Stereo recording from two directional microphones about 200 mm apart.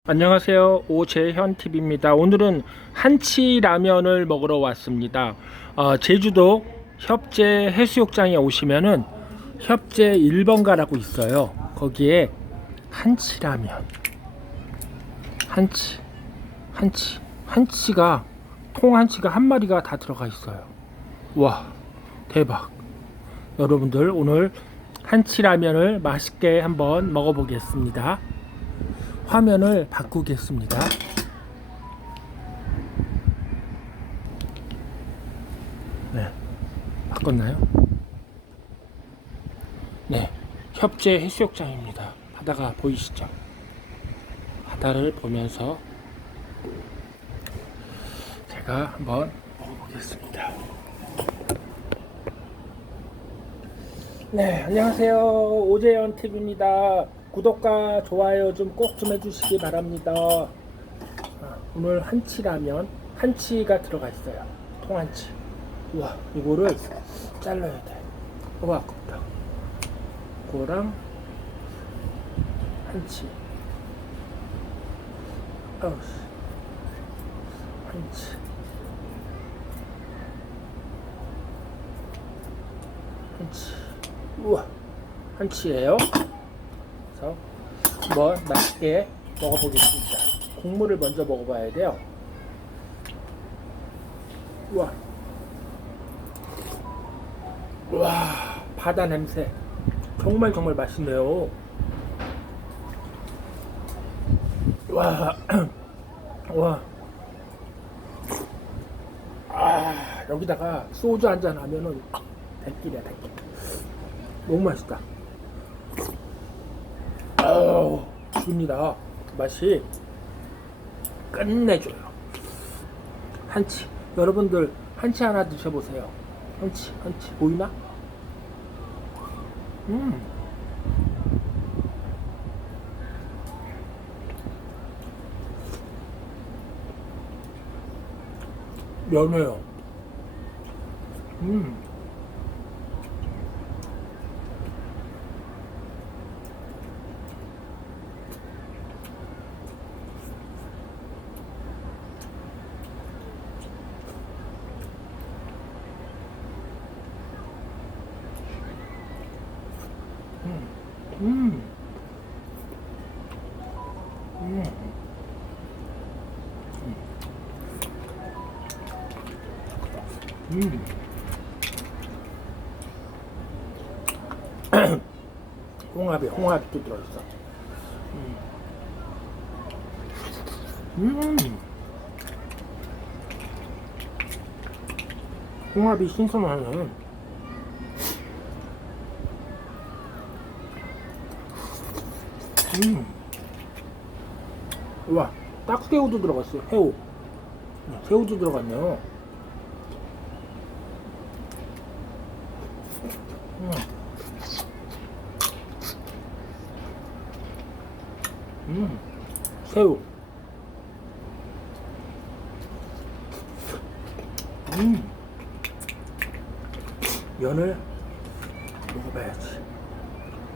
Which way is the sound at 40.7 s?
30° left (ahead or behind).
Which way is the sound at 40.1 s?
25° left (ahead or behind).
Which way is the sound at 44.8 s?
30° left (ahead or behind).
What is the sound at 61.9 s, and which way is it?
Speech, 10° right (ahead or behind).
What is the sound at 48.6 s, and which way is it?
Speech, centre (ahead or behind).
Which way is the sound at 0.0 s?
10° left (ahead or behind).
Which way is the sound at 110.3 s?
10° right (ahead or behind).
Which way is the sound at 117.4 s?
5° right (ahead or behind).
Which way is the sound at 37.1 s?
15° left (ahead or behind).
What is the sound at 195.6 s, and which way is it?
Speech, 5° right (ahead or behind).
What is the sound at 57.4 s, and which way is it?
Speech, 5° right (ahead or behind).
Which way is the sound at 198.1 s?
5° left (ahead or behind).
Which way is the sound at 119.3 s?
10° right (ahead or behind).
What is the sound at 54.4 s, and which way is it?
Speech, centre (ahead or behind).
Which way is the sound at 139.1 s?
10° right (ahead or behind).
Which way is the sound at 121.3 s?
10° right (ahead or behind).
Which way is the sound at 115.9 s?
10° right (ahead or behind).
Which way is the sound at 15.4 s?
5° left (ahead or behind).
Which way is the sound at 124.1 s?
10° right (ahead or behind).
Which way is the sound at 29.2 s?
20° left (ahead or behind).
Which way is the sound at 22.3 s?
5° left (ahead or behind).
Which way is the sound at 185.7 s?
10° right (ahead or behind).